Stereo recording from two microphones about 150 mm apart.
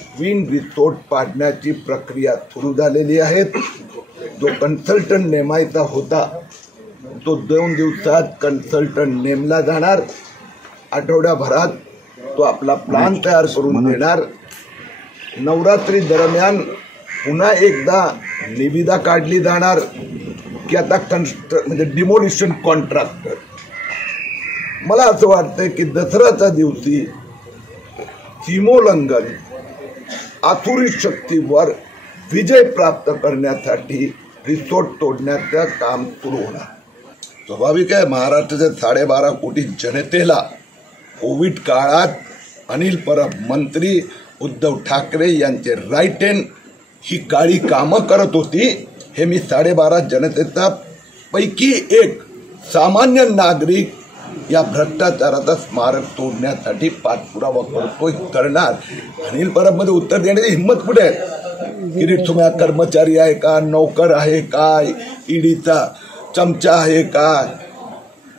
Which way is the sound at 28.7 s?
45° left (ahead or behind).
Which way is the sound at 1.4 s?
45° left (ahead or behind).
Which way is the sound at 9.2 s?
50° left (ahead or behind).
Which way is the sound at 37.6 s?
5° left (ahead or behind).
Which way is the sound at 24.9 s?
45° left (ahead or behind).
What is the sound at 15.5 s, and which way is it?
A man's voice, 40° left (ahead or behind).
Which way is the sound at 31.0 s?
50° left (ahead or behind).